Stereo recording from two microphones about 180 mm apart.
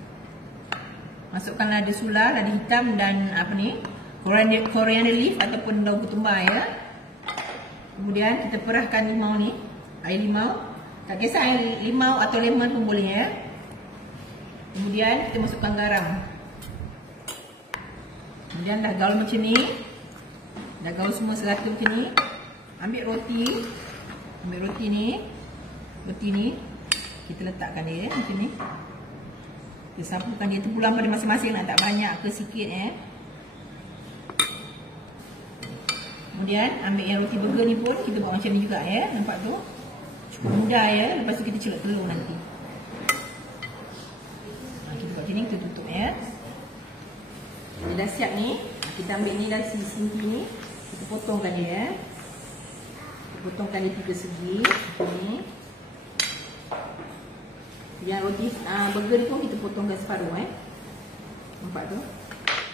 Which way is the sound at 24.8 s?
55° right (ahead or behind).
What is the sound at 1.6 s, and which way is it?
A woman's voice, 60° right (ahead or behind).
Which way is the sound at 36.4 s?
50° right (ahead or behind).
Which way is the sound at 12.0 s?
55° right (ahead or behind).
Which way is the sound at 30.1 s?
50° right (ahead or behind).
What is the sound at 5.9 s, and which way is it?
A woman's voice, 55° right (ahead or behind).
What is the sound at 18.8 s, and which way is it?
A woman's voice, 55° right (ahead or behind).